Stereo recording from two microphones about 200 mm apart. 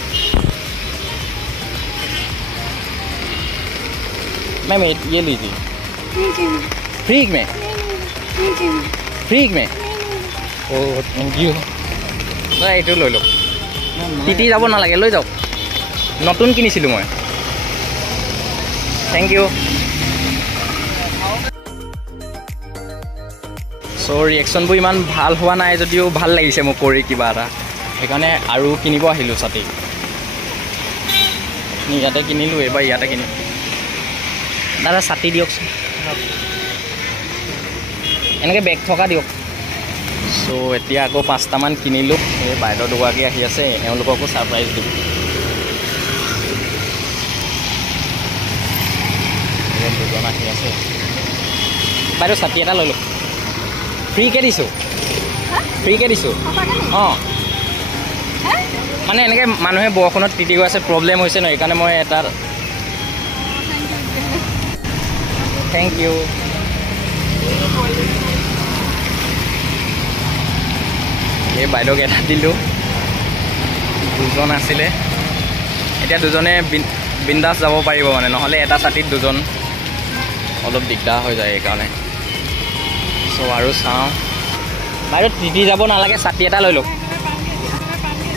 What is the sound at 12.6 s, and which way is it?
Speech, 15° right (ahead or behind).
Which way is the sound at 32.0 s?
30° right (ahead or behind).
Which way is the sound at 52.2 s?
25° right (ahead or behind).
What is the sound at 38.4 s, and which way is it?
Speech, 45° right (ahead or behind).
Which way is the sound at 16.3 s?
5° right (ahead or behind).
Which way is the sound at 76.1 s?
10° right (ahead or behind).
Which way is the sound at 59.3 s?
10° right (ahead or behind).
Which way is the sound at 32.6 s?
10° right (ahead or behind).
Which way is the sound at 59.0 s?
30° right (ahead or behind).